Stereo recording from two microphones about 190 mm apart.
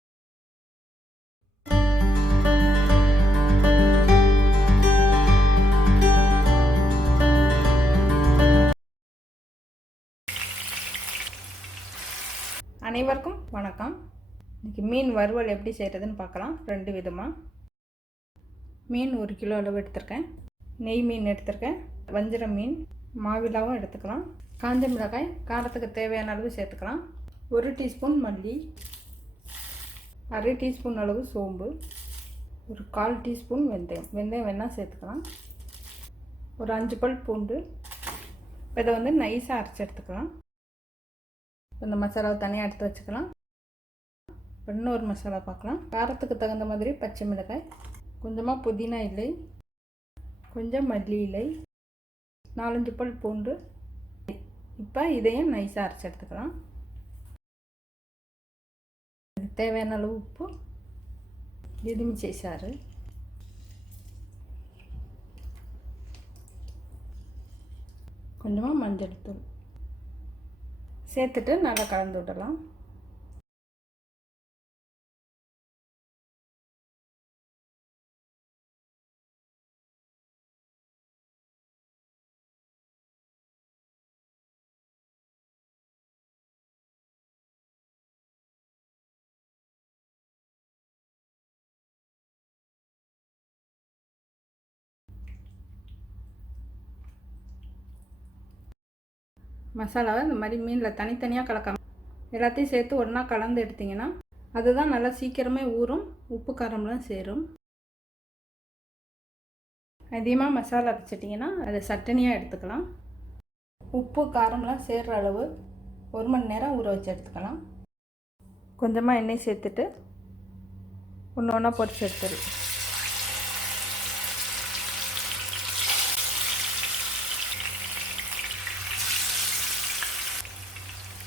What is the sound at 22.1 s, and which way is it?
A woman's voice, 10° right (ahead or behind).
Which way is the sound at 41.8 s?
20° left (ahead or behind).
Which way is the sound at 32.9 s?
10° right (ahead or behind).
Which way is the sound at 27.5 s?
20° right (ahead or behind).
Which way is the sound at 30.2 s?
5° right (ahead or behind).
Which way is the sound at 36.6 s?
5° right (ahead or behind).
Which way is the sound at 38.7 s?
5° right (ahead or behind).